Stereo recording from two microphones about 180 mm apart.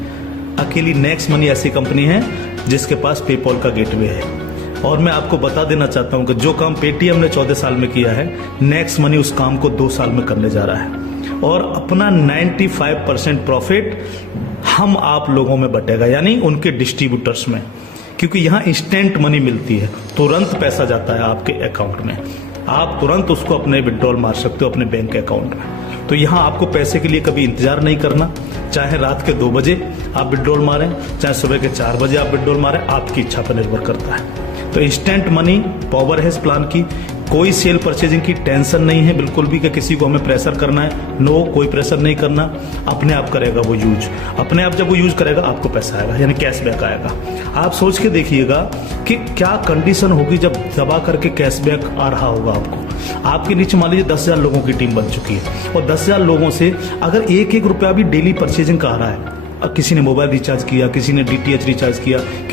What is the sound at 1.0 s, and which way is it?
A man's voice, 55° left (ahead or behind).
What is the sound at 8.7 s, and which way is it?
A man's voice, 60° left (ahead or behind).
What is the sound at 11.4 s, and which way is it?
A man's voice, 60° left (ahead or behind).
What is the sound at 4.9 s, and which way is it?
A man's voice, 60° left (ahead or behind).